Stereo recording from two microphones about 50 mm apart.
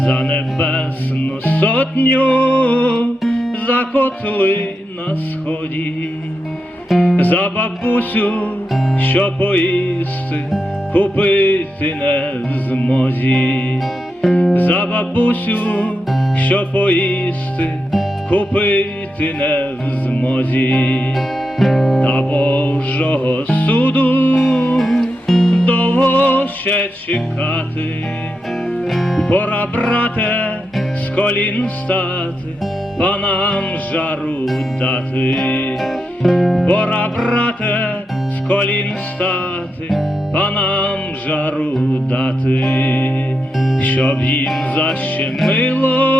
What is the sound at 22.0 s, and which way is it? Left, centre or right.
Music, left.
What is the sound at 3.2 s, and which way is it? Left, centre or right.
Music, centre.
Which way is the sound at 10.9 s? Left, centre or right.
Left.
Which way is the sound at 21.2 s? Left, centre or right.
Centre.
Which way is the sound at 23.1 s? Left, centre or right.
Left.